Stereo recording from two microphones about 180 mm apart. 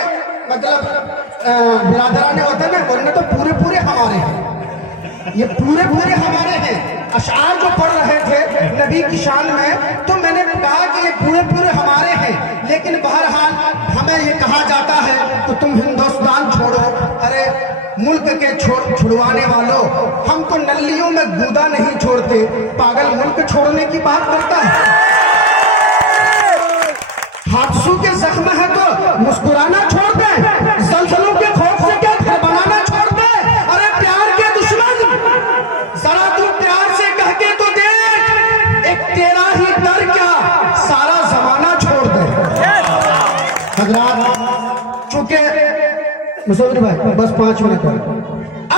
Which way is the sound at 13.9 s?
40° left (ahead or behind).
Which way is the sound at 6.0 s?
40° left (ahead or behind).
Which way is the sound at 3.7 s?
35° left (ahead or behind).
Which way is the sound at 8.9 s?
40° left (ahead or behind).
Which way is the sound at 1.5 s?
35° left (ahead or behind).